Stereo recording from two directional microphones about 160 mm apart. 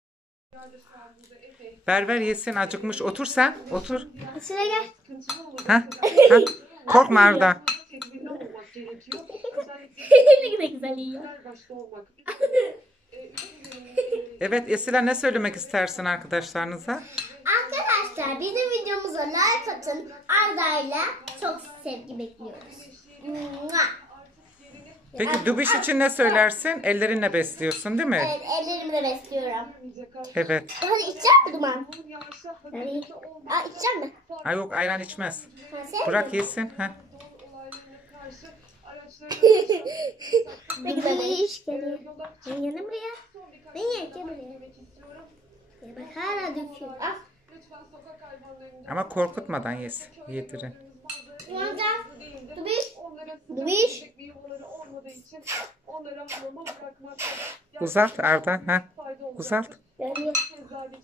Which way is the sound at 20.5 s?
15° right (ahead or behind).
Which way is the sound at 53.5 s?
15° right (ahead or behind).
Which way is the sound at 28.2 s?
20° right (ahead or behind).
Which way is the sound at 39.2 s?
25° right (ahead or behind).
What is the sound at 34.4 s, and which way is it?
A woman's voice, 10° right (ahead or behind).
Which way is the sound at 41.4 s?
Centre (ahead or behind).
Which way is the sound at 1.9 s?
5° right (ahead or behind).